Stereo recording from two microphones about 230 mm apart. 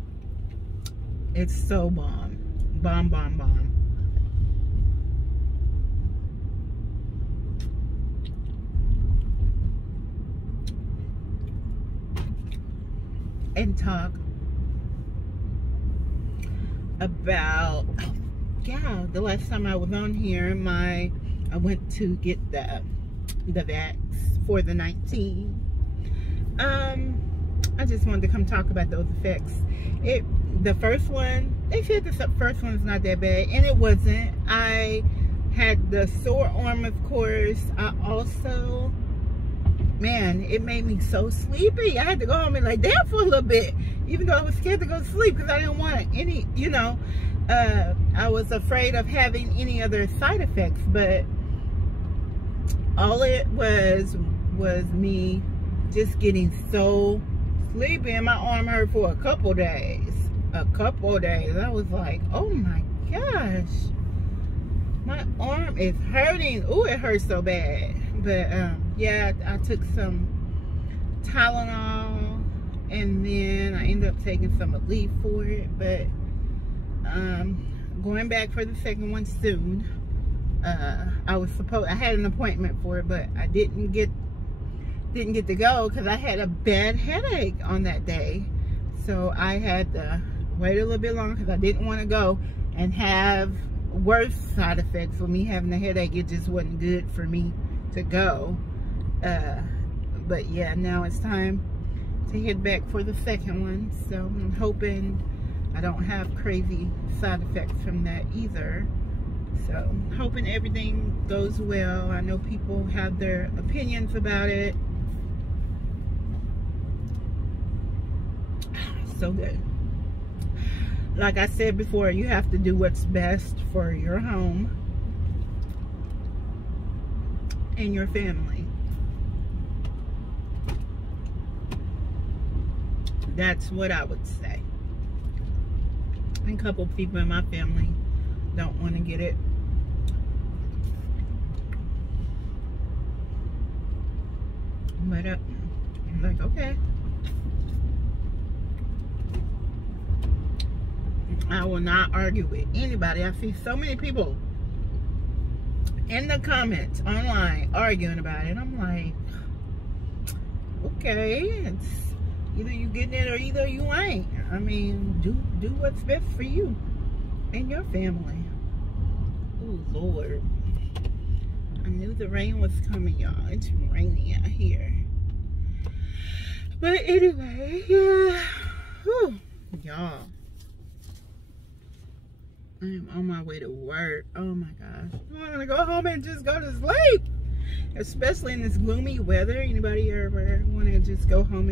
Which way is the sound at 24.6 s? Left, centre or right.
Centre.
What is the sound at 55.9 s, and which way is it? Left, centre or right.
Speech, centre.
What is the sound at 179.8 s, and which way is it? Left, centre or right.
Speech, centre.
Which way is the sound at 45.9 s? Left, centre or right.
Centre.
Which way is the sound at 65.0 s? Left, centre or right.
Centre.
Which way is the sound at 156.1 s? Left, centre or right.
Centre.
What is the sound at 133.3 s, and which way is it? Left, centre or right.
Speech, centre.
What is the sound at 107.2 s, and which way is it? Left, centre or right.
Speech, centre.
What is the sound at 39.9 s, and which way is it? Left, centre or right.
Speech, centre.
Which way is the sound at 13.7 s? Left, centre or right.
Centre.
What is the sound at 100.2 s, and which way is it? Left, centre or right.
Speech, centre.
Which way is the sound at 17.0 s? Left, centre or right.
Centre.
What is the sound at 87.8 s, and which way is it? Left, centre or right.
Speech, left.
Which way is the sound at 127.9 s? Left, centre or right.
Centre.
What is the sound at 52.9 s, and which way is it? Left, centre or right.
Speech, centre.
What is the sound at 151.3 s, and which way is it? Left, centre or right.
Speech, centre.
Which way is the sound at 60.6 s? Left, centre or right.
Centre.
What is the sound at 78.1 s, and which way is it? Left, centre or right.
Speech, centre.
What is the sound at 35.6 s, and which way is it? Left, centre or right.
Speech, centre.